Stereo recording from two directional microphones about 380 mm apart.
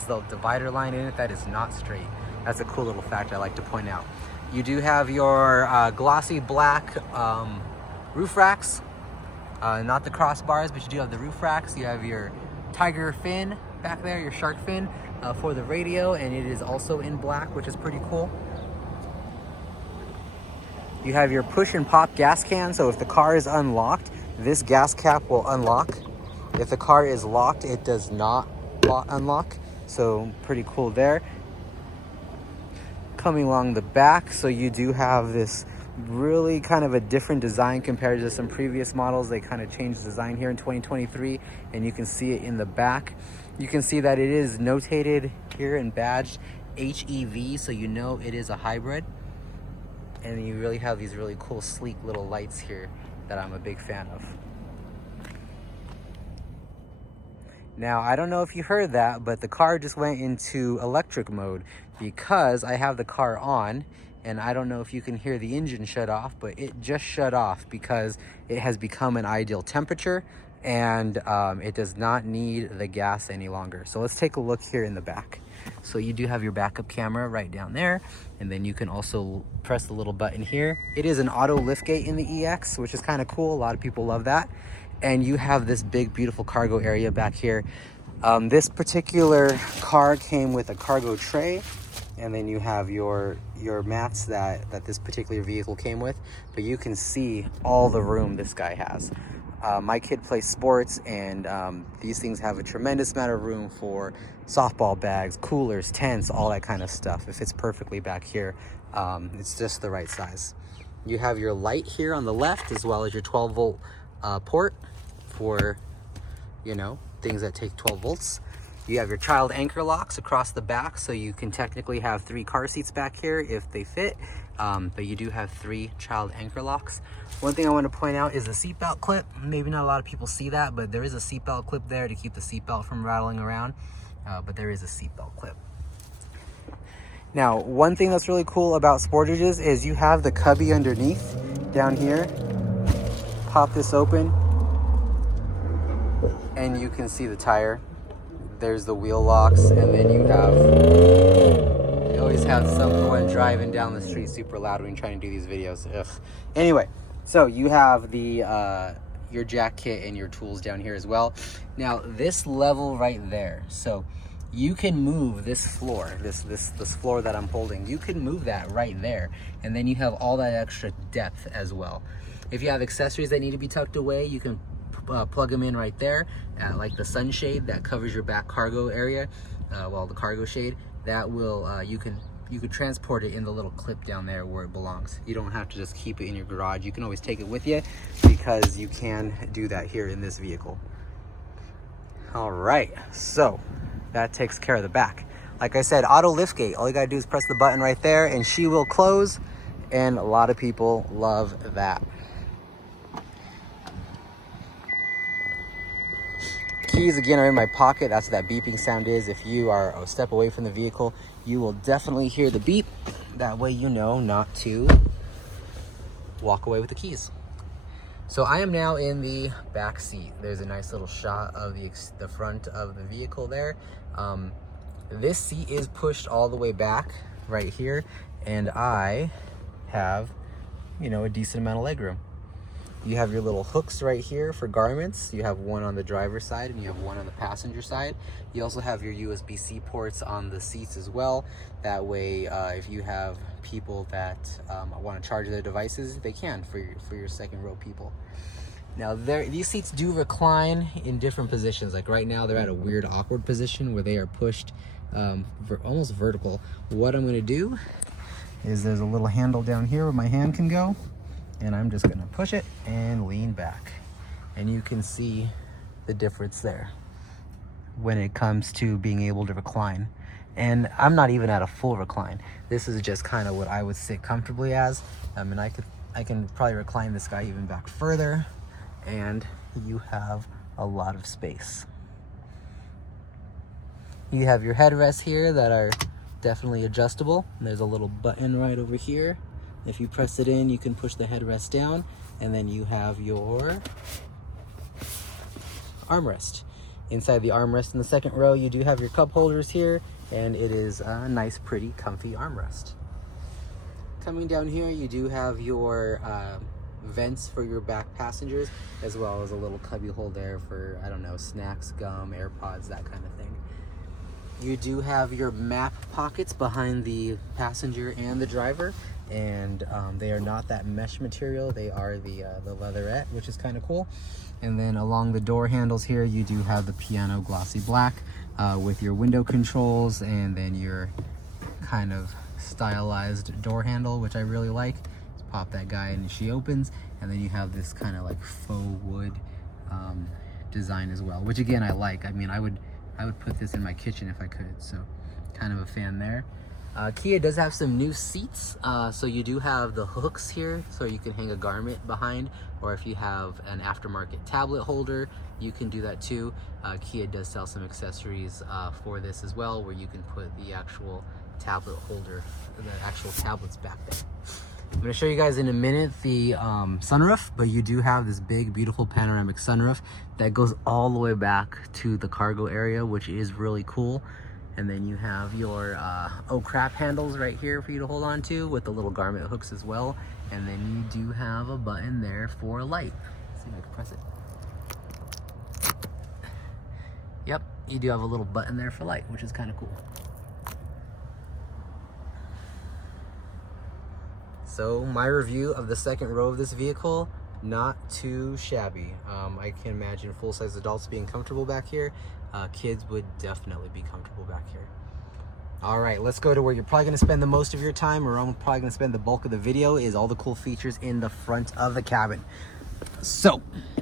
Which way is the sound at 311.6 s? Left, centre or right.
Centre.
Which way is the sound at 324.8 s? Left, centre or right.
Centre.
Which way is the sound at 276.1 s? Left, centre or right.
Centre.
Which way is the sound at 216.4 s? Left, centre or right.
Centre.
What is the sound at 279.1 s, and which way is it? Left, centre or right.
Speech, centre.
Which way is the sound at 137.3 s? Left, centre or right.
Centre.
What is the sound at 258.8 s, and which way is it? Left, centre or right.
Speech, centre.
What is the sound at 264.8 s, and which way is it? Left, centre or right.
Speech, centre.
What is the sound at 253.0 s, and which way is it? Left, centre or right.
Speech, centre.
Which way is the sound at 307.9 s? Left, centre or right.
Centre.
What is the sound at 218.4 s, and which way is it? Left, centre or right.
Speech, centre.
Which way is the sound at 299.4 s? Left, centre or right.
Centre.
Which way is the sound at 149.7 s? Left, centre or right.
Centre.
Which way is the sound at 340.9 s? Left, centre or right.
Centre.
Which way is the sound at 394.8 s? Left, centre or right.
Centre.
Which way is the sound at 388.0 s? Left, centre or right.
Centre.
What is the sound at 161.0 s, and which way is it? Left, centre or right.
Speech, centre.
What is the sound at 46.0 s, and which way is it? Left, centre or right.
Speech, centre.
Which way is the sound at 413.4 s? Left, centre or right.
Centre.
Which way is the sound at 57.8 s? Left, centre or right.
Centre.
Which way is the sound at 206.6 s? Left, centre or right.
Centre.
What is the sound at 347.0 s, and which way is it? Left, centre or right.
Speech, centre.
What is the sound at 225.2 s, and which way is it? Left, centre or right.
Speech, centre.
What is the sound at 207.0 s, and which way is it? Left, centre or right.
Speech, centre.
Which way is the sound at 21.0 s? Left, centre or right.
Centre.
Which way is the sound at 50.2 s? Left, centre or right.
Centre.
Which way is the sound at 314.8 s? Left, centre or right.
Centre.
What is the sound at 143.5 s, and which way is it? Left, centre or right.
Speech, centre.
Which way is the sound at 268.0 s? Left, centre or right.
Centre.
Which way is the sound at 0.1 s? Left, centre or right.
Centre.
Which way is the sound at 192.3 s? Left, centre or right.
Centre.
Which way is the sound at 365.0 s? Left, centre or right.
Centre.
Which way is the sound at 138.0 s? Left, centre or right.
Centre.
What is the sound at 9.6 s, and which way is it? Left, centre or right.
Speech, centre.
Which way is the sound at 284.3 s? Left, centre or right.
Centre.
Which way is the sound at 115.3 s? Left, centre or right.
Centre.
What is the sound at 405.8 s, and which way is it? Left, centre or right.
Speech, centre.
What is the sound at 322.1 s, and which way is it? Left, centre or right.
Speech, centre.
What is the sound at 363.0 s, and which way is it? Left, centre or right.
Speech, centre.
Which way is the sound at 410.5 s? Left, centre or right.
Centre.